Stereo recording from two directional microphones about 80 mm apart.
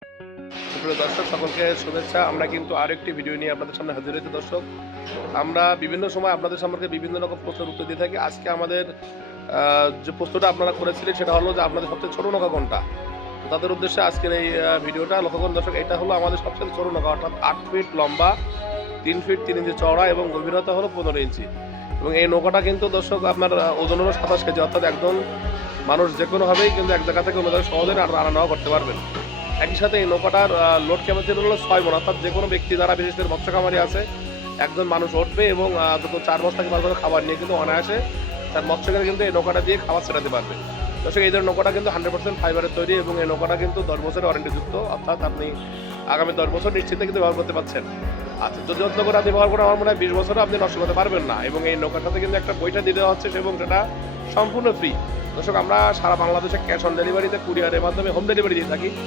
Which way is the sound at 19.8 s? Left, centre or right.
Left.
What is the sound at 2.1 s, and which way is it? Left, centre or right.
A man's voice, left.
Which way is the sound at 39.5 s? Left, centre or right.
Left.